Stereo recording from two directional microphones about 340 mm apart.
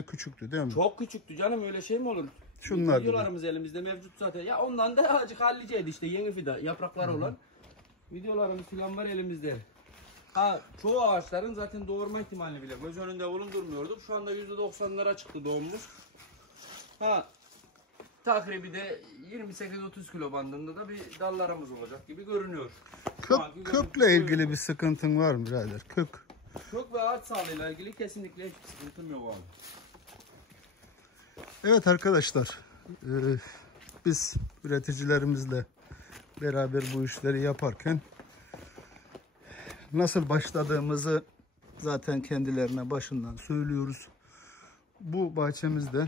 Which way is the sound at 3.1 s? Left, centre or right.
Centre.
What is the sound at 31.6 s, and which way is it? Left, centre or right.
Speech, centre.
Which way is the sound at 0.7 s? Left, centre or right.
Left.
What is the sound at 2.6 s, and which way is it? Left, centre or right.
A man's voice, centre.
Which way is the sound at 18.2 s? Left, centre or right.
Centre.